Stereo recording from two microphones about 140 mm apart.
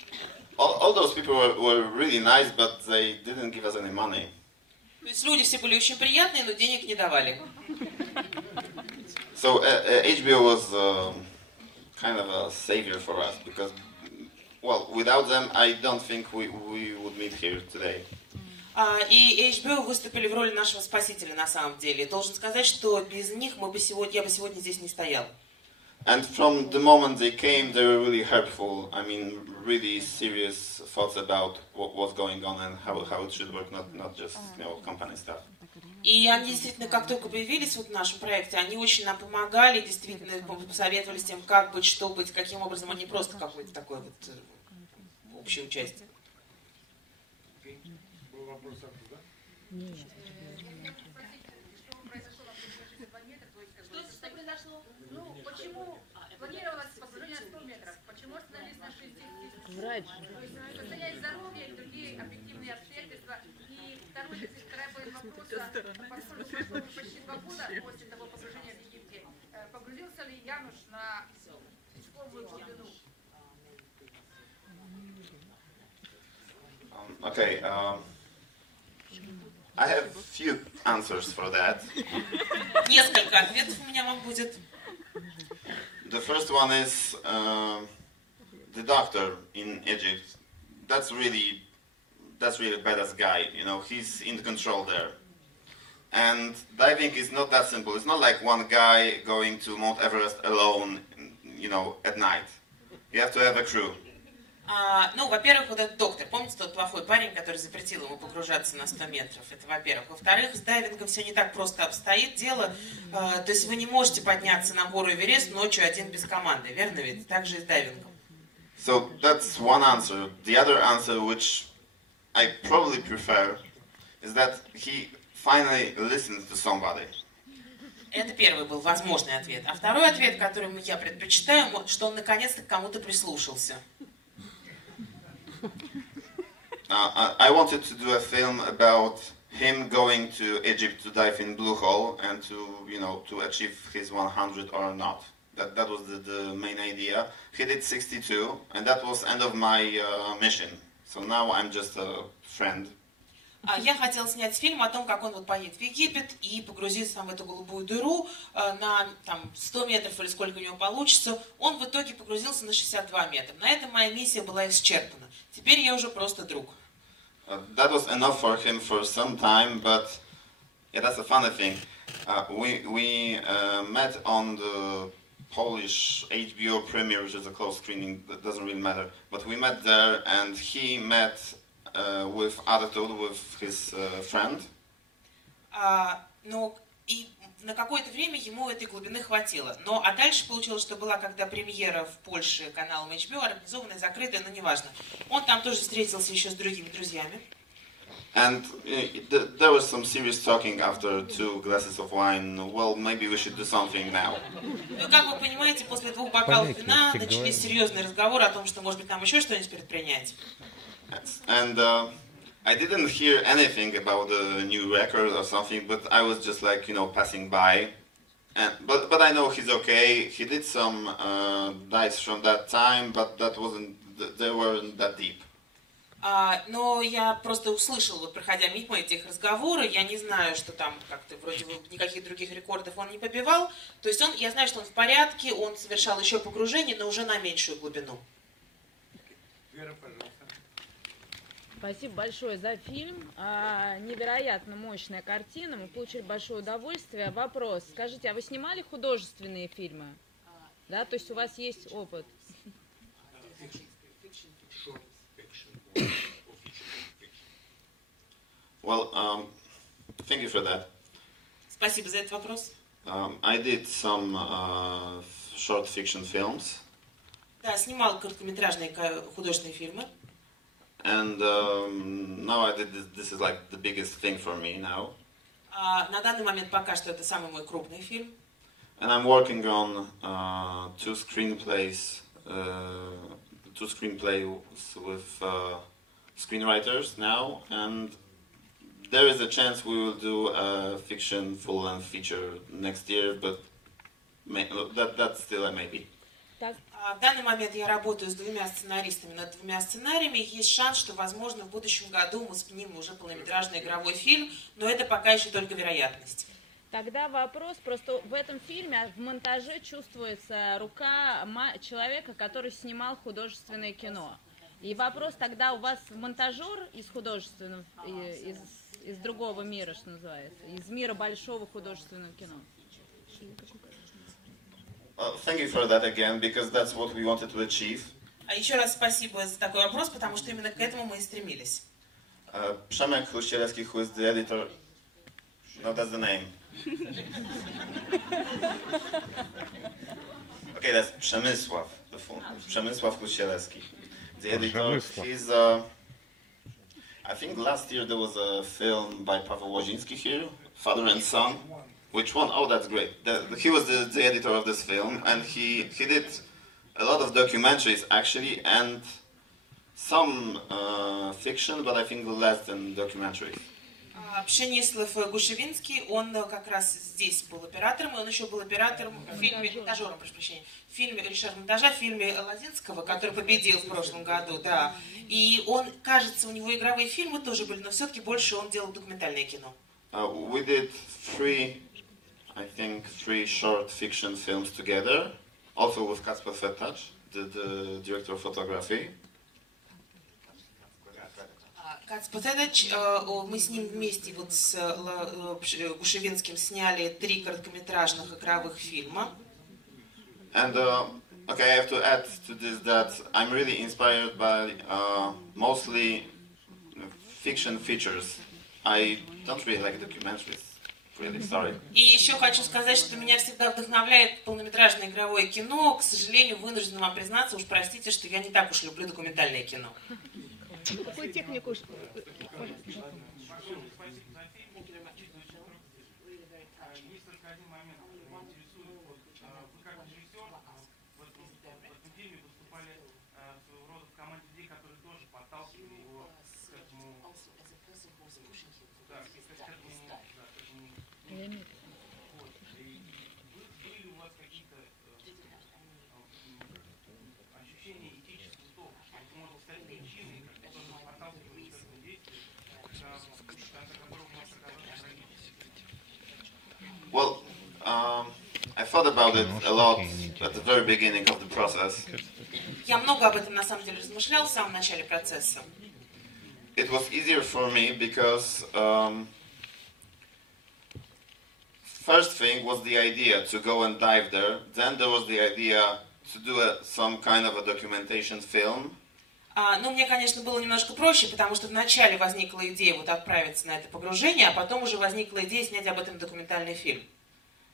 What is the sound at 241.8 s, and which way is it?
A woman's voice, 45° left (ahead or behind).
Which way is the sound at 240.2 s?
35° left (ahead or behind).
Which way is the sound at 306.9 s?
45° left (ahead or behind).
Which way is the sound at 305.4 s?
15° left (ahead or behind).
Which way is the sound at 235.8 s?
Centre (ahead or behind).